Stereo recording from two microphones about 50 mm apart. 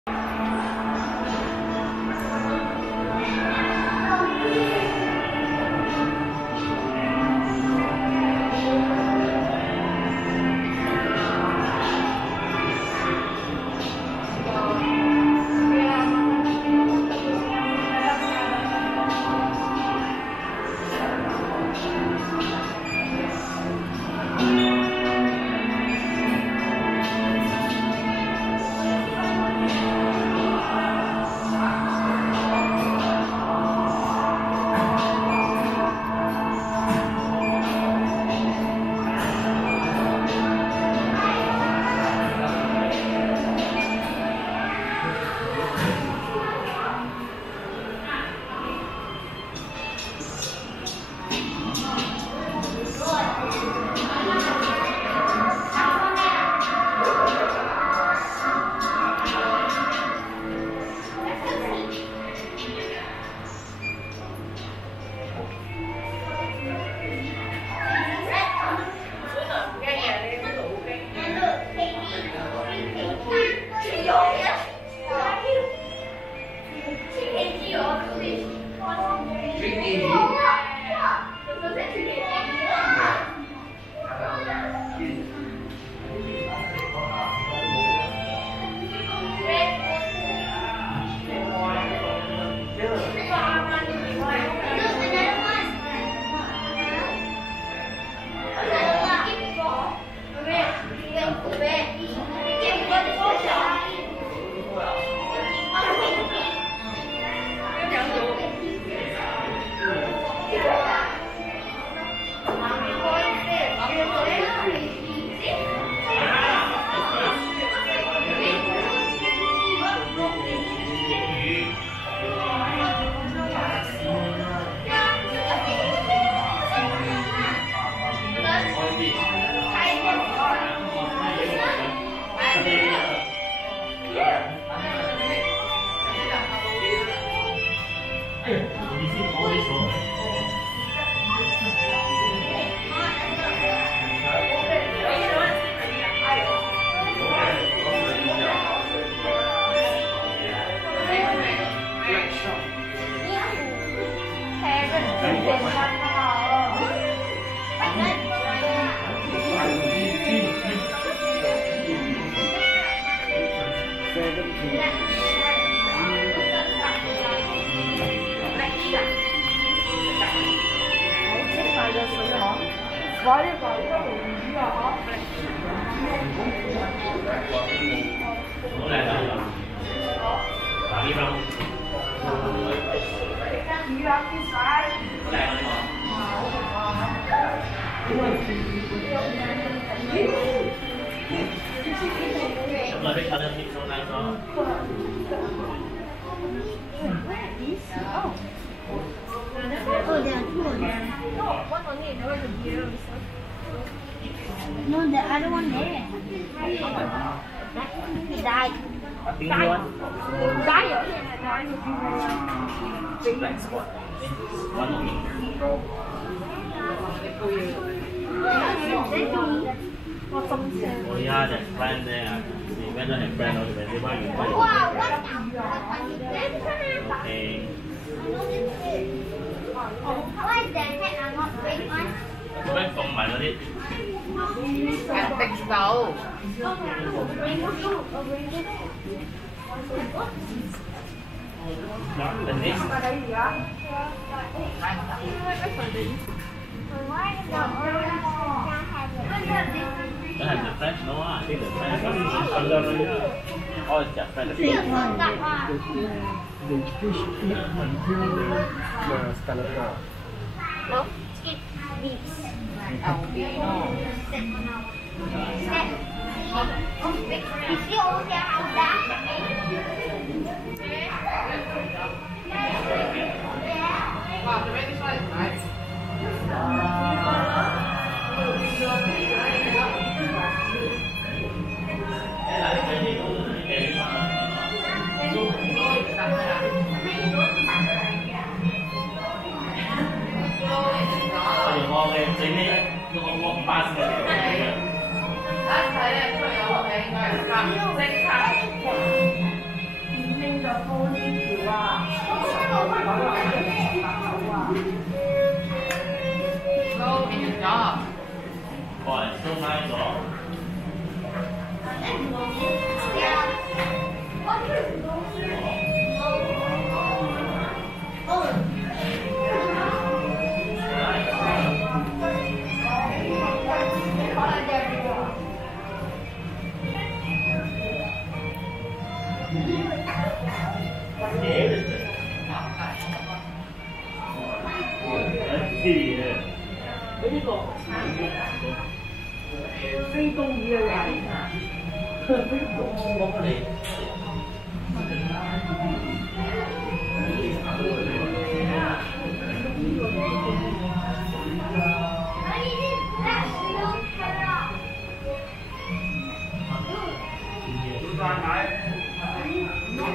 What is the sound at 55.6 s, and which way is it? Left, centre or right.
Music, centre.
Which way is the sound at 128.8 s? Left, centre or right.
Centre.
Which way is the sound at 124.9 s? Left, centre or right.
Centre.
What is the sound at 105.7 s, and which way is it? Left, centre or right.
Music, centre.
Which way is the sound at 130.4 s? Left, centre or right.
Centre.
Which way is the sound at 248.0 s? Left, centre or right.
Centre.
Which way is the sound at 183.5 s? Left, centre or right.
Centre.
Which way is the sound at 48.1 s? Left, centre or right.
Centre.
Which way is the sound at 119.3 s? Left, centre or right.
Centre.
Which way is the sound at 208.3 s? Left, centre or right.
Centre.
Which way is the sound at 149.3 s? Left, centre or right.
Centre.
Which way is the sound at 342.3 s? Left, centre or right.
Centre.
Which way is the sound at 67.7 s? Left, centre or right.
Centre.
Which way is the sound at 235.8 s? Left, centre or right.
Centre.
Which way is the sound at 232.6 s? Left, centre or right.
Centre.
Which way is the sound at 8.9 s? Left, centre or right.
Left.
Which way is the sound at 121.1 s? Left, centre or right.
Centre.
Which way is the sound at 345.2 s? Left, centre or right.
Centre.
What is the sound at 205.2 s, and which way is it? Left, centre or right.
A man's voice, centre.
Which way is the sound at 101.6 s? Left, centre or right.
Centre.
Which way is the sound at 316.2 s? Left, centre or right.
Right.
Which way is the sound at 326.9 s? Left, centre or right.
Centre.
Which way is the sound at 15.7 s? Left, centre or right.
Centre.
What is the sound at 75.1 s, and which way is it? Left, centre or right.
Music, centre.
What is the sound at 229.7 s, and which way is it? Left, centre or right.
Speech, centre.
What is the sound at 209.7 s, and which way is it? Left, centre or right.
Speech, centre.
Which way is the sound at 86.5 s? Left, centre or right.
Centre.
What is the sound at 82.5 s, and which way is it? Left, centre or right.
Children playing, centre.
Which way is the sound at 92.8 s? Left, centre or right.
Centre.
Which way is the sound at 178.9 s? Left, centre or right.
Centre.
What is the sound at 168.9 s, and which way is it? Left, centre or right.
Music, right.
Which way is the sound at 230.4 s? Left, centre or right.
Right.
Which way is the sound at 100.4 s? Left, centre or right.
Centre.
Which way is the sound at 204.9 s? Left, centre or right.
Right.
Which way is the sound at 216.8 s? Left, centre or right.
Centre.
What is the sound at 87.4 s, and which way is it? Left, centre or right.
Music, centre.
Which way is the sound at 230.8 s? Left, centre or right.
Right.